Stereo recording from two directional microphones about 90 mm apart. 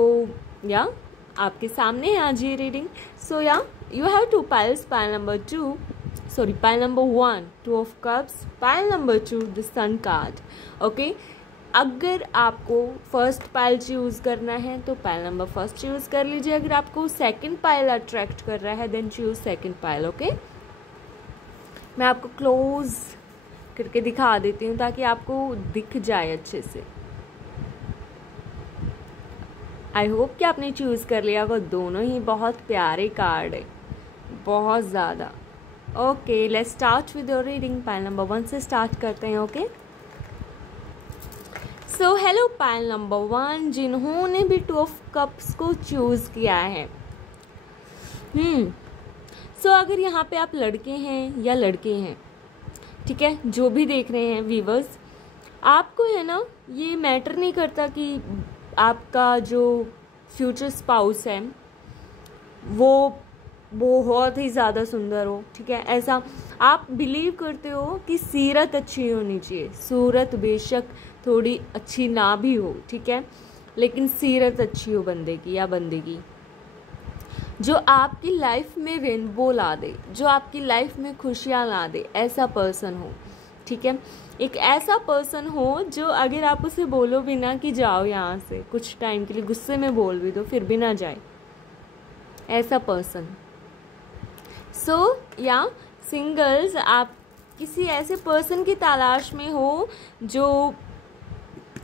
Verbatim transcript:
या आपके आज ये reading. So yeah, you have two piles. Pile number two, sorry, pile number one, two of cups. Pile number two, the sun card. Okay. अगर आपको first pile choose करना है तो पाइल नंबर फर्स्ट चूज़ कर लीजिए. अगर आपको second pile attract कर रहा है then choose second pile. Okay, मैं आपको क्लोज करके दिखा देती हूँ ताकि आपको दिख जाए अच्छे से. आई होप कि आपने चूज़ कर लिया. वो दोनों ही बहुत प्यारे कार्ड है, बहुत ज़्यादा. Okay, let's start with your reading. Pile number one से स्टार्ट करते हैं. Okay, so hello pile number one, जिन्होंने भी टू ऑफ कप्स को चूज़ किया है. हम्म सो so, अगर यहाँ पे आप लड़के हैं या लड़के हैं, ठीक है, जो भी देख रहे हैं व्यूवर्स, आपको है ना, ये मैटर नहीं करता कि आपका जो फ्यूचर स्पाउस है वो बहुत ही ज़्यादा सुंदर हो. ठीक है, ऐसा आप बिलीव करते हो कि सीरत अच्छी होनी चाहिए. सूरत बेशक थोड़ी अच्छी ना भी हो, ठीक है, लेकिन सीरत अच्छी हो बंदे की या बंदे की, जो आपकी लाइफ में रेनबो ला दे, जो आपकी लाइफ में खुशियाँ ला दे. ऐसा पर्सन हो. ठीक है, एक ऐसा पर्सन हो जो अगर आप उसे बोलो भी ना कि जाओ यहाँ से, कुछ टाइम के लिए गुस्से में बोल भी दो फिर भी ना जाए. ऐसा पर्सन. सो या सिंगल्स, आप किसी ऐसे पर्सन की तलाश में हो जो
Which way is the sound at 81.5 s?
35° left (ahead or behind).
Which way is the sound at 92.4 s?
40° left (ahead or behind).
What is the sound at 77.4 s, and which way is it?
Speech, 40° left (ahead or behind).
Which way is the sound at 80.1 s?
55° left (ahead or behind).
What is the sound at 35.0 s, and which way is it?
A woman's voice, 30° left (ahead or behind).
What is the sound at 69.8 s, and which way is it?
Speech, 40° left (ahead or behind).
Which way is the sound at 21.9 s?
25° left (ahead or behind).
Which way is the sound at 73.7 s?
50° left (ahead or behind).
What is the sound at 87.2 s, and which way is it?
A woman's voice, 70° left (ahead or behind).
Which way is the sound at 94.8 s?
45° left (ahead or behind).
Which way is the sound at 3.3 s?
35° left (ahead or behind).